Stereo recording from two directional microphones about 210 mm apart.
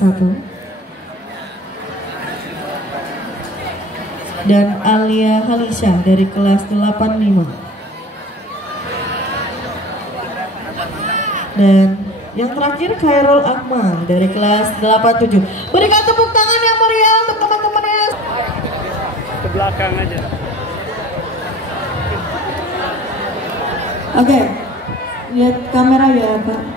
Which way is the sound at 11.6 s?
30° left (ahead or behind).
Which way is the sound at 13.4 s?
35° left (ahead or behind).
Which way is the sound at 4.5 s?
35° left (ahead or behind).